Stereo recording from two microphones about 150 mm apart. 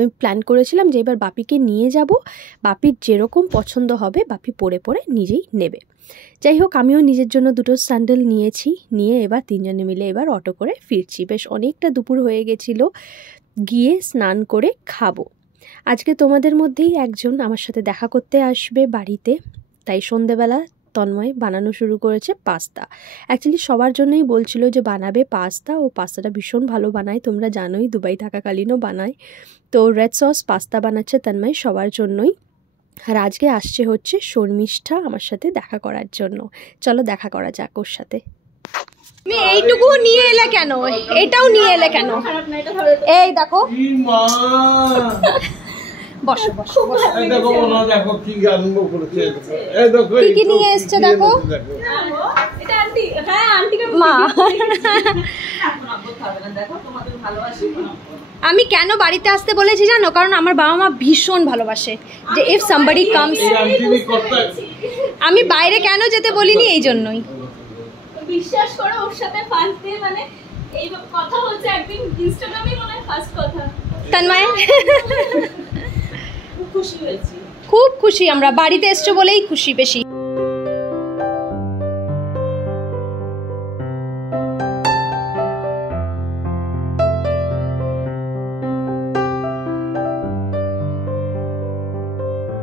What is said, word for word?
আমি প্ল্যান করেছিলাম যে এবার বাপিকে নিয়ে যাব, বাপির যেরকম পছন্দ হবে বাপি পরে পরে নিজেই নেবে। যাই হোক, আমিও নিজের জন্য দুটো স্যান্ডেল নিয়েছি, নিয়ে এবার তিনজনে মিলে এবার অটো করে ফিরছি। বেশ অনেকটা দুপুর হয়ে গেছিলো, গিয়ে স্নান করে খাবো। আজকে তোমাদের মধ্যেই একজন আমার সাথে দেখা করতে আসবে বাড়িতে, তাই সন্ধেবেলা তন্ময় বানানো শুরু করেছে পাস্তা। অ্যাকচুয়ালি সবার জন্যই বলছিল যে বানাবে পাস্তা, ও পাস্তাটা ভীষণ ভালো বানায়, তোমরা জানোই, দুবাই থাকাকালীনও বানায়। তো রেড সস পাস্তা বানাচ্ছে তন্ময় সবার জন্যই। আর আজকে আসছে হচ্ছে শর্মিষ্ঠা আমার সাথে দেখা করার জন্য। চলো দেখা করা যাক ওর সাথে। তুমি এইটুকু নিয়ে এলে কেন? এটাও নিয়ে এলে কেন? এই দেখো, বসো বসো, দেখো কি আনবো করেছে, এই দেখো কি কি নিয়ে এসেছে দেখো। এটা আন্টি, হ্যাঁ আন্টিকে মা, দেখো তোমাদের ভালোবাসি। আমি কেন বাড়িতে আসতে বলেছি জানো? কারণ আমার বাবা মা ভীষণ ভালোবাসে, যে ইফ সামবডি কামস, আমি বাইরে কেন যেতে বলিনি এই জন্যই। বিশ্বাস করো, ওর সাথে ফার্স্ট ডে মানে এই কথা হচ্ছে, একদিন ইনস্টাগ্রামে মনে হয় ফার্স্ট কথা। তন্ময় খুশি হয়েছি, খুব খুশি আমরা, বাড়িতে এসছো বলেই খুশি বেশি।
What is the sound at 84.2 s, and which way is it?
Music, centre (ahead or behind).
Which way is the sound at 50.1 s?
10° right (ahead or behind).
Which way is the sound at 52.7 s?
55° right (ahead or behind).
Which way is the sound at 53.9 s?
5° left (ahead or behind).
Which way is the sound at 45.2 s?
35° right (ahead or behind).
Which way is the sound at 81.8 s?
Centre (ahead or behind).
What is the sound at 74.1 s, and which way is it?
A woman's voice, 5° left (ahead or behind).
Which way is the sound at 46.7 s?
45° right (ahead or behind).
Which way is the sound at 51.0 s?
40° right (ahead or behind).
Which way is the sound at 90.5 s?
Centre (ahead or behind).